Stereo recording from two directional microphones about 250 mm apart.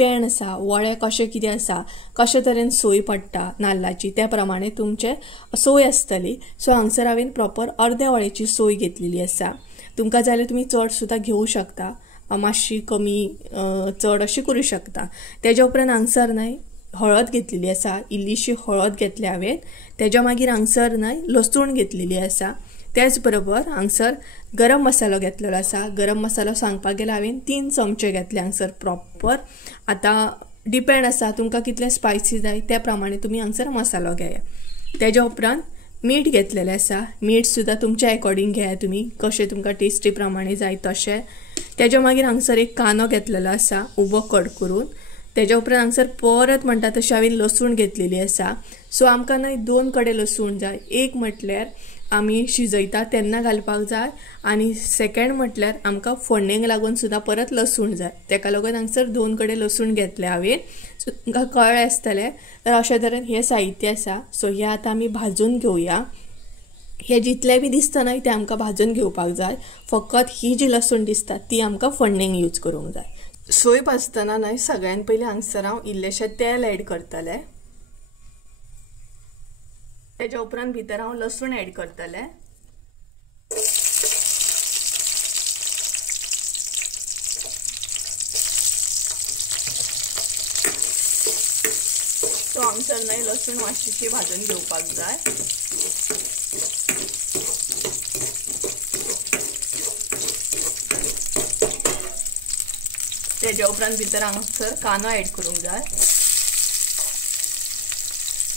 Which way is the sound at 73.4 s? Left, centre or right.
Left.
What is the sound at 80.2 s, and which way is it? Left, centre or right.
A woman's voice, left.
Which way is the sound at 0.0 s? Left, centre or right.
Left.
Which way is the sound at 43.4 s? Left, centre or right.
Left.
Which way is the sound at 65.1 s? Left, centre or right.
Left.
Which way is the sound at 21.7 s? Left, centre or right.
Left.